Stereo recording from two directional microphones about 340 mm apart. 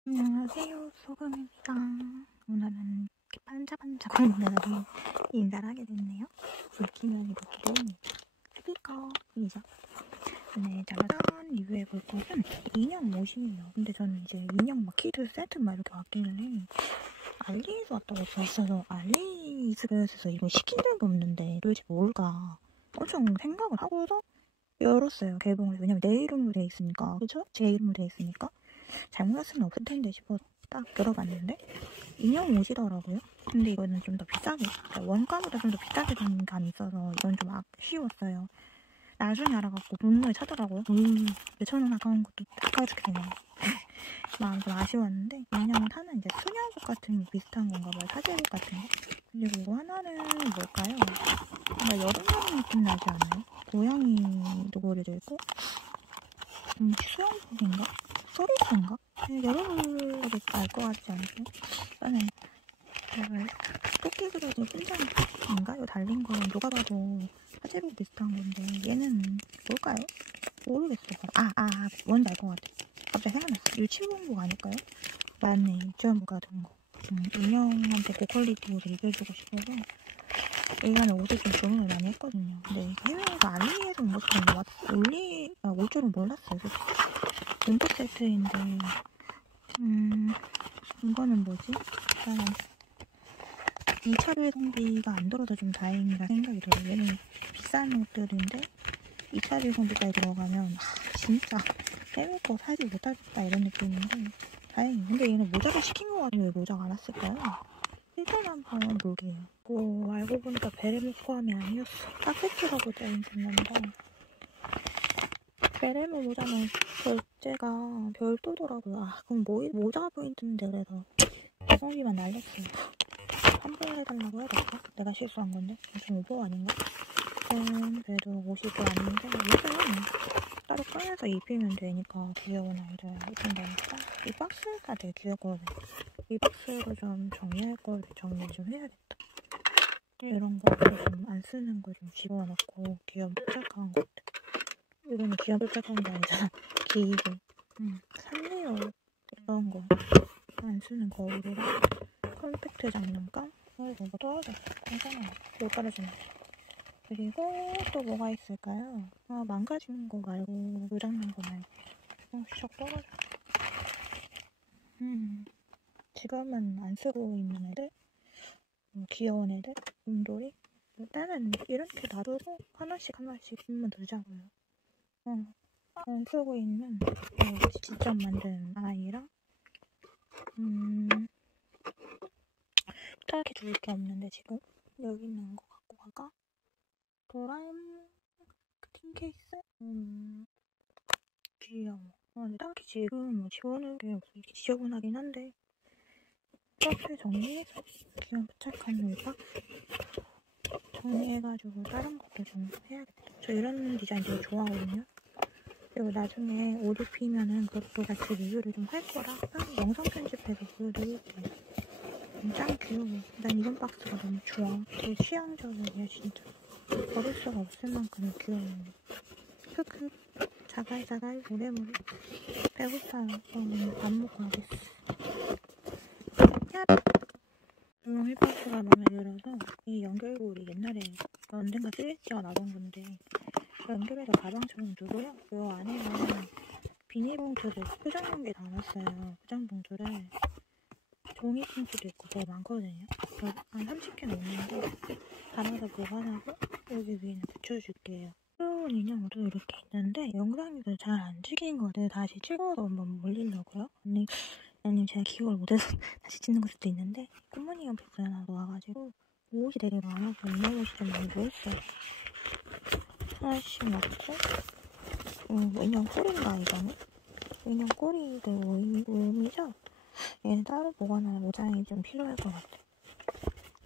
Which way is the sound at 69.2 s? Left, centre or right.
Right.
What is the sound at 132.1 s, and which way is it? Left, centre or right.
Speech, right.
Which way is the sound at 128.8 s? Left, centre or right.
Right.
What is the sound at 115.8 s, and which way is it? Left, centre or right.
Speech, centre.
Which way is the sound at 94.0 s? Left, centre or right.
Centre.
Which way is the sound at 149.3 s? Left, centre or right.
Centre.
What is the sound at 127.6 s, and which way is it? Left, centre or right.
Speech, centre.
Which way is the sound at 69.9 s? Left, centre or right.
Right.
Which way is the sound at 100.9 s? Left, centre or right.
Right.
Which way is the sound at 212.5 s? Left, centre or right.
Centre.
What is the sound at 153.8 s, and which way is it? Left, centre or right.
Speech, right.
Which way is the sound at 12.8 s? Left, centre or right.
Centre.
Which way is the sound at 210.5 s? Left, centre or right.
Centre.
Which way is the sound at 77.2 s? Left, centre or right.
Right.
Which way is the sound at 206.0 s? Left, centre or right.
Centre.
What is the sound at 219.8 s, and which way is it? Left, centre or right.
Speech, centre.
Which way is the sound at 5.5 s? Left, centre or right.
Centre.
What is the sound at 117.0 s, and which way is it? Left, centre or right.
Speech, centre.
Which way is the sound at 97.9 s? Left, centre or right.
Right.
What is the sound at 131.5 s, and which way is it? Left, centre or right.
Speech, centre.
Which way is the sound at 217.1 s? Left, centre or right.
Centre.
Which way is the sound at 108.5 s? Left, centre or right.
Right.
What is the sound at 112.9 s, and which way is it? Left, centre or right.
Speech, right.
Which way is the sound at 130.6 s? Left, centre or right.
Centre.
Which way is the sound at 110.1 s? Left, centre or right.
Centre.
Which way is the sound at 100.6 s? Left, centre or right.
Centre.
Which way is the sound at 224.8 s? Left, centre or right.
Centre.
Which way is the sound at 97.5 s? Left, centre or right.
Centre.